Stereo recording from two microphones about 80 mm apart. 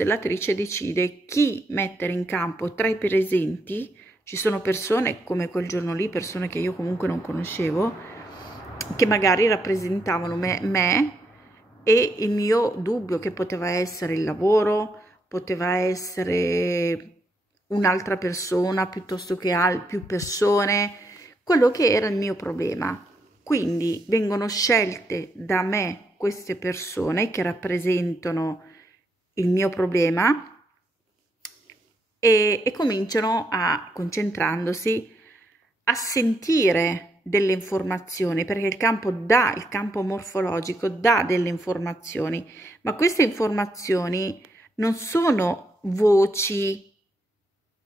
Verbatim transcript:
l'attrice decide chi mettere in campo tra i presenti. Ci sono persone, come quel giorno lì, persone che io comunque non conoscevo, che magari rappresentavano me, me e il mio dubbio, che poteva essere il lavoro, poteva essere un'altra persona piuttosto che al, più persone, quello che era il mio problema. Quindi vengono scelte da me queste persone che rappresentano il mio problema e, e cominciano a, concentrandosi, a sentire delle informazioni, perché il campo dà, il campo morfologico dà delle informazioni, ma queste informazioni non sono voci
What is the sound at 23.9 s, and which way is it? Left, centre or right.
Speech, left.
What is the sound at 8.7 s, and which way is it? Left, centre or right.
Speech, left.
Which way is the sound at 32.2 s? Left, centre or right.
Left.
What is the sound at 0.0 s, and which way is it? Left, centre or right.
Speech, left.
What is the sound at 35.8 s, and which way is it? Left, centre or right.
A woman's voice, left.